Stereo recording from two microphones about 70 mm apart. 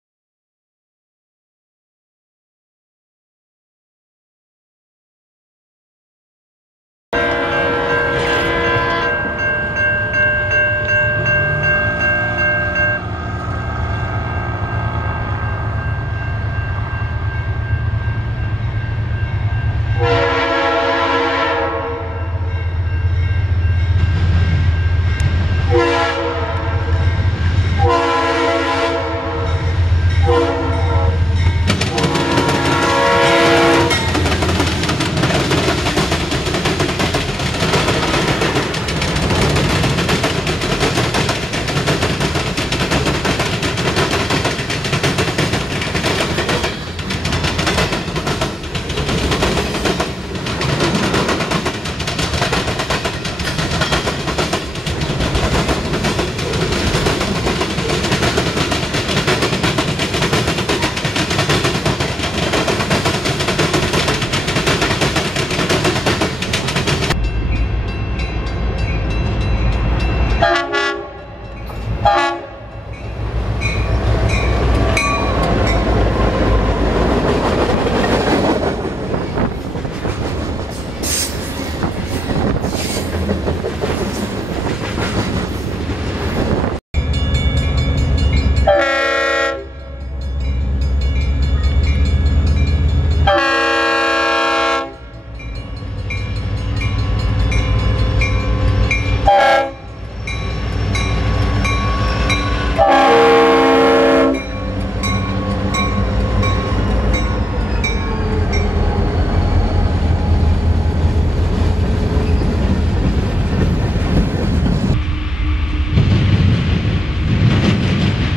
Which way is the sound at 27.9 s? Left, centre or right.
Centre.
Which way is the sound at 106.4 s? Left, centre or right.
Right.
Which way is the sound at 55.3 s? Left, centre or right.
Centre.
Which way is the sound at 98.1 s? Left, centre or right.
Centre.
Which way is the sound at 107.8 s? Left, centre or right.
Right.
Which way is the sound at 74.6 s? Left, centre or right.
Centre.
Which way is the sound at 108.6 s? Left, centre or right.
Right.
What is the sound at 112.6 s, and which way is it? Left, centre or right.
Train, centre.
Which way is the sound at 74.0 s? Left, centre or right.
Centre.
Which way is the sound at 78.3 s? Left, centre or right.
Right.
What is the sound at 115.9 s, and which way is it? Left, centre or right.
Vehicle, centre.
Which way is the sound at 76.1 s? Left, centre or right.
Right.